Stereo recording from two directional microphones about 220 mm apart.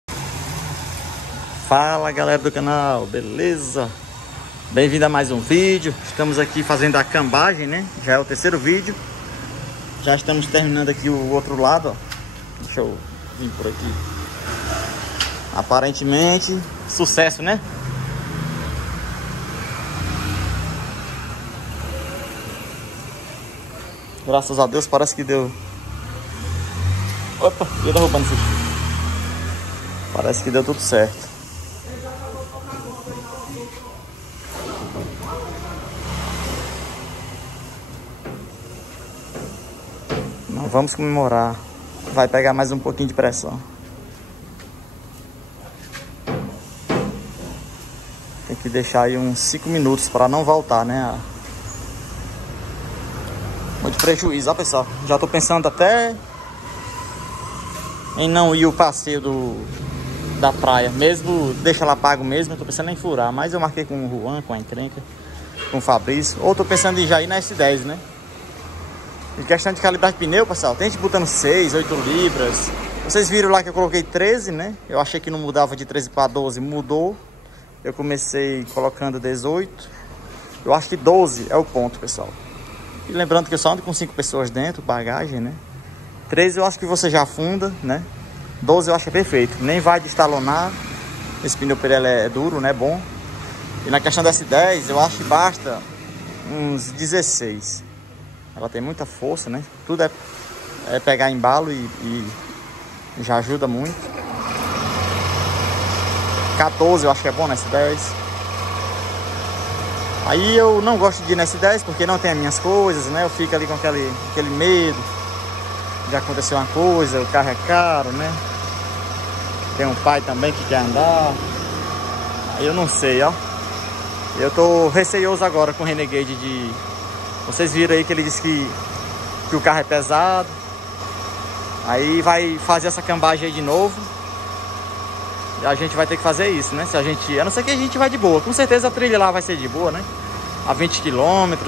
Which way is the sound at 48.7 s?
15° right (ahead or behind).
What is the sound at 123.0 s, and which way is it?
Speech, 10° right (ahead or behind).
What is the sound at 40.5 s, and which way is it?
Speech, 10° right (ahead or behind).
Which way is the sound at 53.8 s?
15° right (ahead or behind).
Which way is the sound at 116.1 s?
15° right (ahead or behind).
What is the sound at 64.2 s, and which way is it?
Speech, 25° right (ahead or behind).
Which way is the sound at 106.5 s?
15° right (ahead or behind).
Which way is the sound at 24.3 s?
25° right (ahead or behind).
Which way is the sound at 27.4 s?
30° right (ahead or behind).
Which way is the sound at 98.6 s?
15° right (ahead or behind).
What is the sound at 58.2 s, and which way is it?
Speech, 25° right (ahead or behind).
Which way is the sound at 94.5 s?
20° right (ahead or behind).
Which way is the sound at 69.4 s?
15° right (ahead or behind).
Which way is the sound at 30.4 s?
15° right (ahead or behind).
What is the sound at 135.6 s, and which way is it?
Speech, 10° right (ahead or behind).